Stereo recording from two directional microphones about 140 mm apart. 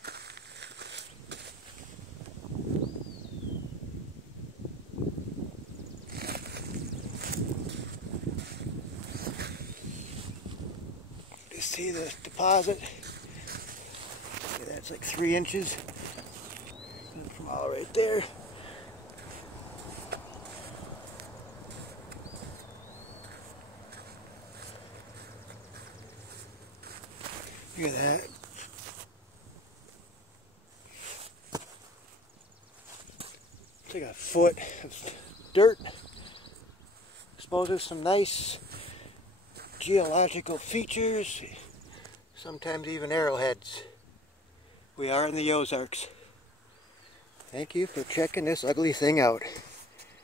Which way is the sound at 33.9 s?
70° left (ahead or behind).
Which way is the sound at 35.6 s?
40° left (ahead or behind).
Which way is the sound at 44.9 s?
45° left (ahead or behind).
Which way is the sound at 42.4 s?
30° left (ahead or behind).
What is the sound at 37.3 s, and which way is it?
Speech, 40° left (ahead or behind).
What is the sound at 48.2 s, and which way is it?
Speech, 20° left (ahead or behind).